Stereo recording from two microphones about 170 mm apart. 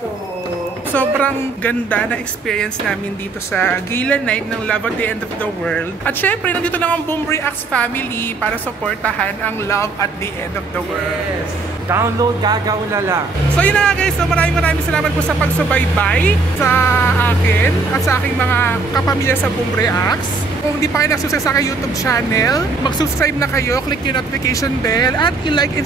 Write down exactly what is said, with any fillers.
Sobrang ganda na experience namin dito sa Gala Night ng Love at the End of the World. At syempre, nandito lang ang Boom Reacts family para supportahan ang Love at the End of the World. Yes. Download gagawin na lang. So yun na nga guys, so maraming maraming salamat po sa pagsubaybay sa akin at sa aking mga kapamilya sa Boom Reacts. Kung hindi pa kayo nasusubscribe sa aking YouTube channel, mag-subscribe na kayo, click yung notification bell at i-like and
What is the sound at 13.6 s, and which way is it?
Speech, 5° left (ahead or behind).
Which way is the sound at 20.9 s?
20° left (ahead or behind).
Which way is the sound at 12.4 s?
25° right (ahead or behind).